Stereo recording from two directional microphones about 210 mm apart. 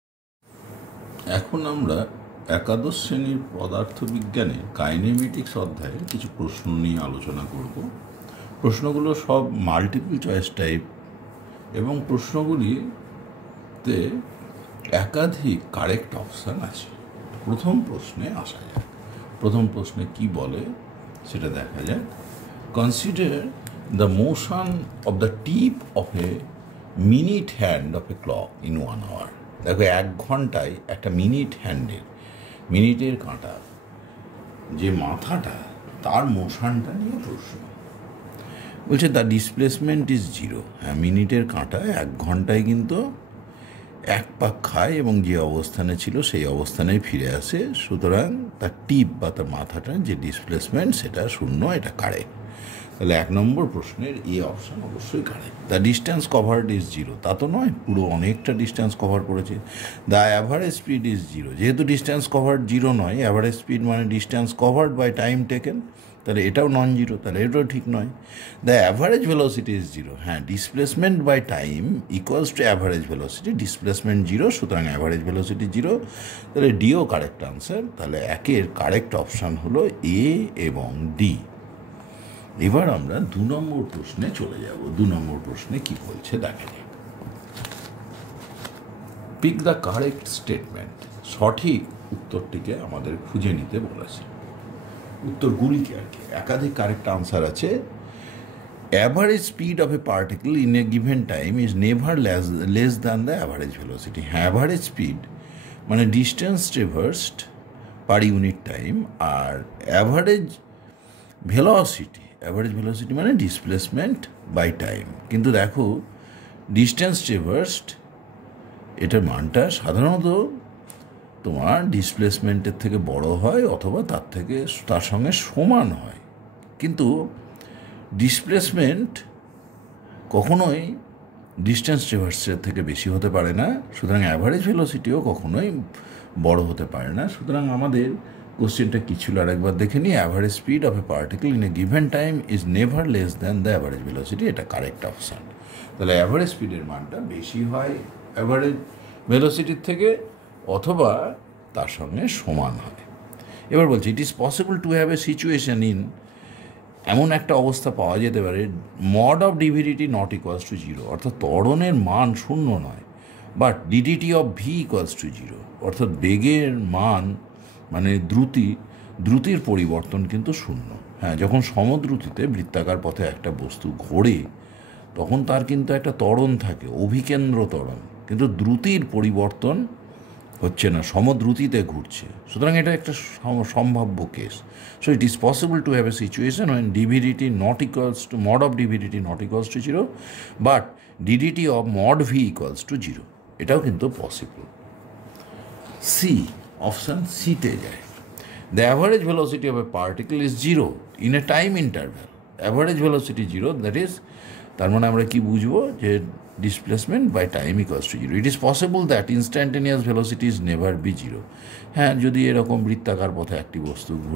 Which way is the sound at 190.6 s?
40° right (ahead or behind).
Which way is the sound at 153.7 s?
40° right (ahead or behind).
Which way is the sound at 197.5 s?
65° right (ahead or behind).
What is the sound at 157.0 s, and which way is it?
Speech, 45° right (ahead or behind).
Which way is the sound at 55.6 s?
45° right (ahead or behind).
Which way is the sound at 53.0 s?
35° right (ahead or behind).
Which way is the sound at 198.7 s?
40° right (ahead or behind).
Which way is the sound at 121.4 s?
55° right (ahead or behind).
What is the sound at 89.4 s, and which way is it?
Speech, 20° right (ahead or behind).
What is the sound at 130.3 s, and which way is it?
Speech, 50° right (ahead or behind).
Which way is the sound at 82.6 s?
45° right (ahead or behind).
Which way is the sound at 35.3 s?
35° right (ahead or behind).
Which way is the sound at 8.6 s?
25° right (ahead or behind).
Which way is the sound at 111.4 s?
55° right (ahead or behind).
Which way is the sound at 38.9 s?
45° right (ahead or behind).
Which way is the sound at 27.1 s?
30° right (ahead or behind).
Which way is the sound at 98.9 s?
45° right (ahead or behind).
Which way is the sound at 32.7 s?
30° right (ahead or behind).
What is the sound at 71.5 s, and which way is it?
Speech, 45° right (ahead or behind).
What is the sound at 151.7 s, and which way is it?
Speech, 40° right (ahead or behind).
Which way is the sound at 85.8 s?
35° right (ahead or behind).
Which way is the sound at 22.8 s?
30° right (ahead or behind).